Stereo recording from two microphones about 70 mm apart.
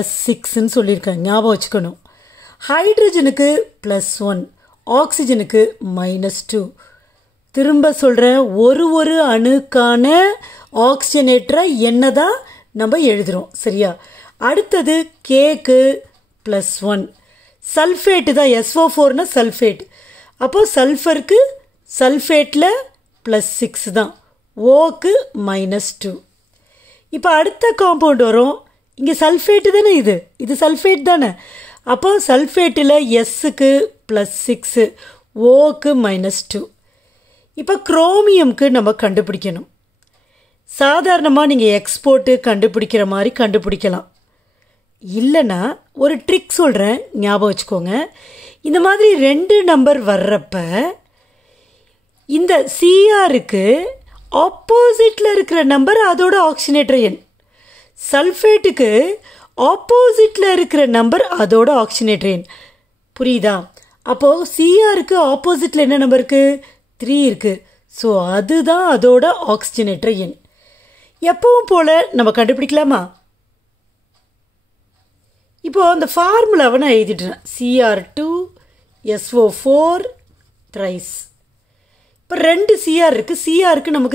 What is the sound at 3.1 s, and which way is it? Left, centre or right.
A woman's voice, left.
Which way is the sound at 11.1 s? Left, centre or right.
Left.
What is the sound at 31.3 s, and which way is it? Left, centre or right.
Speech, left.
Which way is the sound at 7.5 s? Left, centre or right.
Left.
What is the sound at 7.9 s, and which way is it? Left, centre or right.
Speech, left.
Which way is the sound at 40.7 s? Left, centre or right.
Centre.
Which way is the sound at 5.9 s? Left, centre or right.
Left.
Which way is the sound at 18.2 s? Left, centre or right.
Left.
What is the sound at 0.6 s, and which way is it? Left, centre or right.
Speech, left.